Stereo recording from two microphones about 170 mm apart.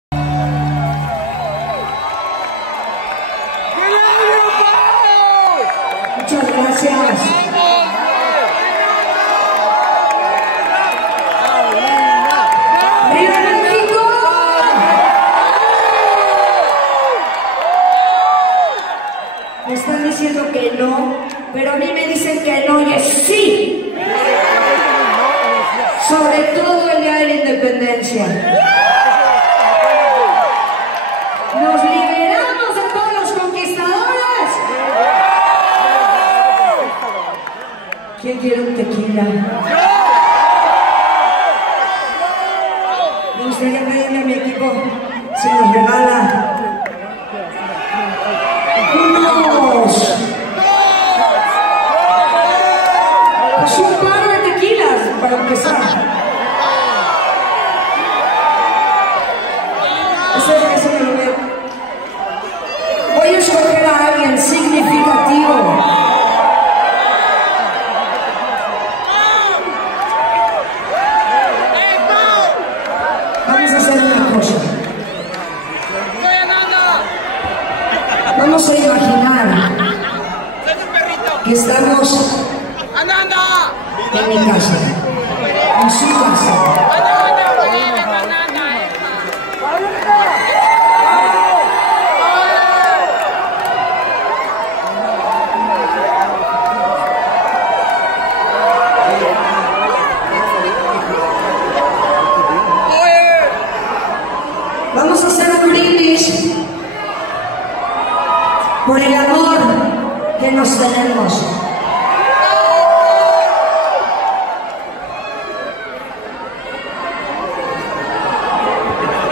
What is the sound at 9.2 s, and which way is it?
Crowd, 50° right (ahead or behind).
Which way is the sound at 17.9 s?
30° right (ahead or behind).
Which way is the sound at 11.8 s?
30° left (ahead or behind).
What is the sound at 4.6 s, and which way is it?
Baby cry, 70° right (ahead or behind).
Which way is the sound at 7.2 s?
70° right (ahead or behind).